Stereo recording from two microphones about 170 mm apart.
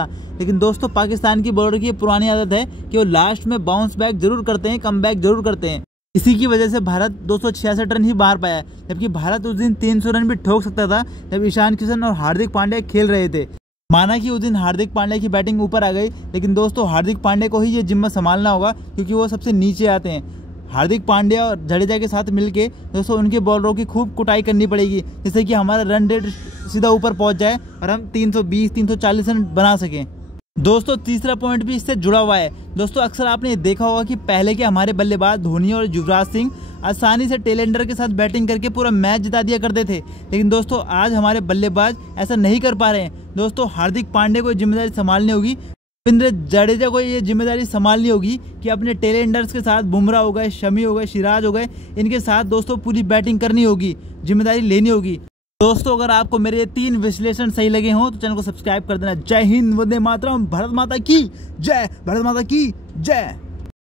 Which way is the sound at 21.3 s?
25° left (ahead or behind).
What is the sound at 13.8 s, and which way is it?
A man's voice, 40° left (ahead or behind).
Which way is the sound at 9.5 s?
15° left (ahead or behind).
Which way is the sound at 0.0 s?
20° left (ahead or behind).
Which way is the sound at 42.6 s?
30° left (ahead or behind).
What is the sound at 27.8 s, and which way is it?
Speech, 40° left (ahead or behind).